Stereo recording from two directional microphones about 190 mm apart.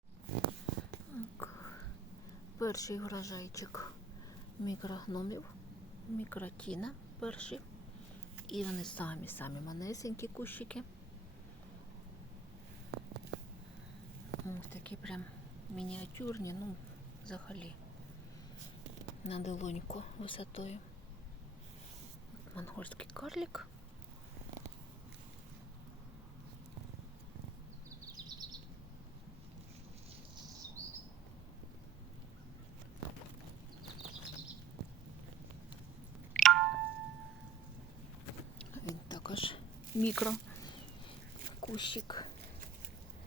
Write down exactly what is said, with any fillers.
Перший врожайчик мікрогномів, мікротіна перші. І вони самі-самі манесенькі кущики. Ось такі прям мініатюрні, ну, взагалі, на долоньку висотою. Монгольський карлик. Він також мікро кущик.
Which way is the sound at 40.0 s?
5° left (ahead or behind).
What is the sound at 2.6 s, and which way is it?
A woman's voice, 15° left (ahead or behind).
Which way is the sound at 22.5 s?
10° left (ahead or behind).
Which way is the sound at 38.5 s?
10° left (ahead or behind).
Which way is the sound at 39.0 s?
25° left (ahead or behind).